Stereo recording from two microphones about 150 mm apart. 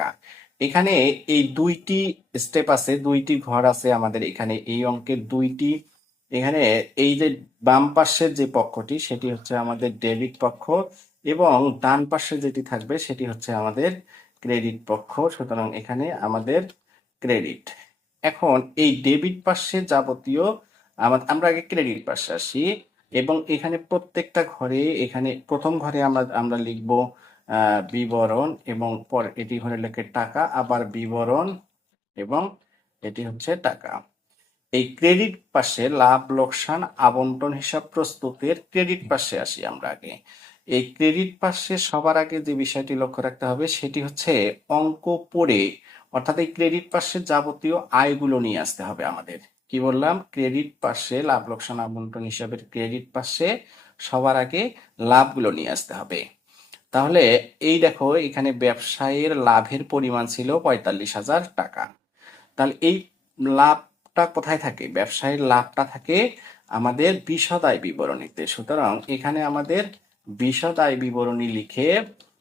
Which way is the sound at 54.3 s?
20° right (ahead or behind).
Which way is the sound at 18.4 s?
20° right (ahead or behind).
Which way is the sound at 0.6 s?
15° right (ahead or behind).